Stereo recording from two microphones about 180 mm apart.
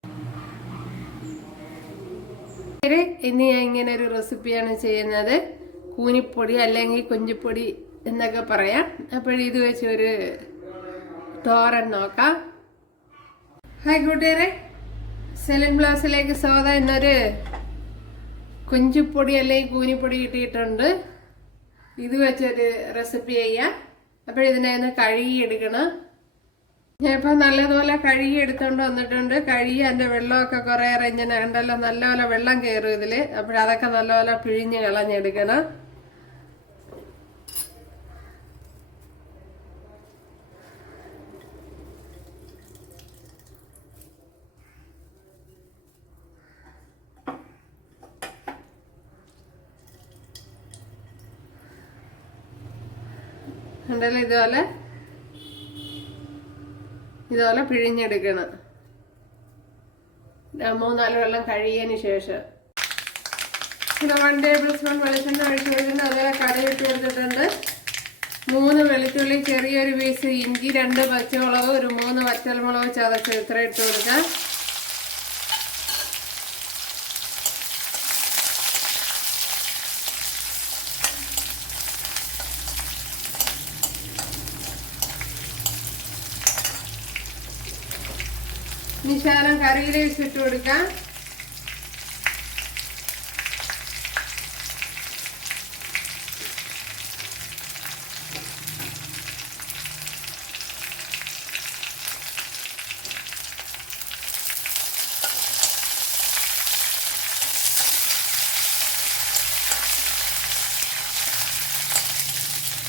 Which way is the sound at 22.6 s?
65° left (ahead or behind).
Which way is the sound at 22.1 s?
65° left (ahead or behind).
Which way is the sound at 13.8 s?
65° left (ahead or behind).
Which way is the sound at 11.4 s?
65° left (ahead or behind).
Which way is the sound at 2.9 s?
65° left (ahead or behind).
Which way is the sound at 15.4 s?
65° left (ahead or behind).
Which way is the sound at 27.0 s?
65° left (ahead or behind).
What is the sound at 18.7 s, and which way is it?
A woman's voice, 60° left (ahead or behind).